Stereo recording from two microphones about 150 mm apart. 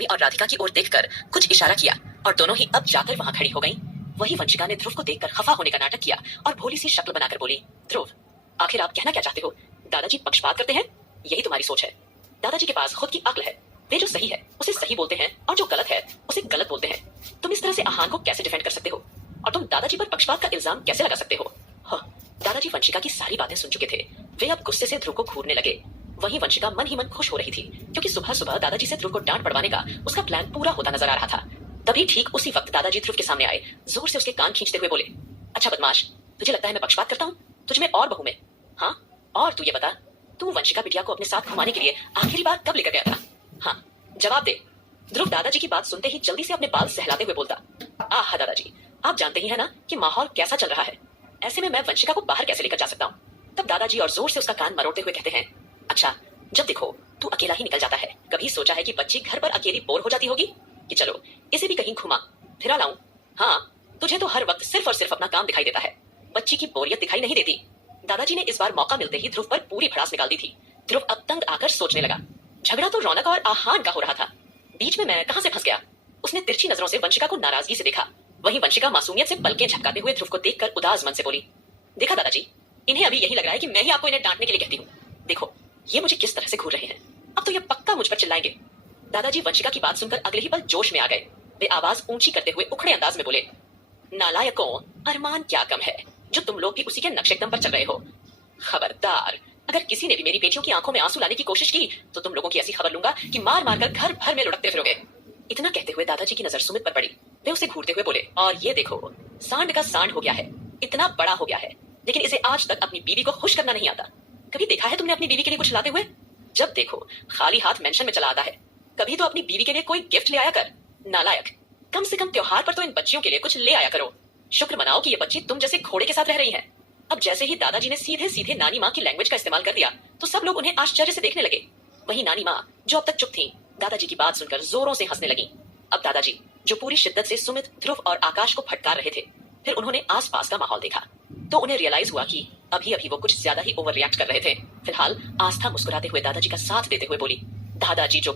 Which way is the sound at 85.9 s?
10° left (ahead or behind).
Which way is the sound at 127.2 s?
10° left (ahead or behind).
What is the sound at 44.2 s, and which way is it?
Speech, 10° left (ahead or behind).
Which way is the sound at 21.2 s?
5° left (ahead or behind).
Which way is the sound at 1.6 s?
40° right (ahead or behind).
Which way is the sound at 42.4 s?
10° left (ahead or behind).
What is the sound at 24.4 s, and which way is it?
Speech, 10° left (ahead or behind).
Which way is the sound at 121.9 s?
10° left (ahead or behind).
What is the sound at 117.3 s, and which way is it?
Speech, 5° left (ahead or behind).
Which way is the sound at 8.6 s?
10° left (ahead or behind).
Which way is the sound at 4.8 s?
10° left (ahead or behind).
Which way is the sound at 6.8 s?
10° left (ahead or behind).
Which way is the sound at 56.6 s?
5° left (ahead or behind).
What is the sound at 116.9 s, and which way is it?
Speech, 5° right (ahead or behind).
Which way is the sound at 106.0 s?
5° left (ahead or behind).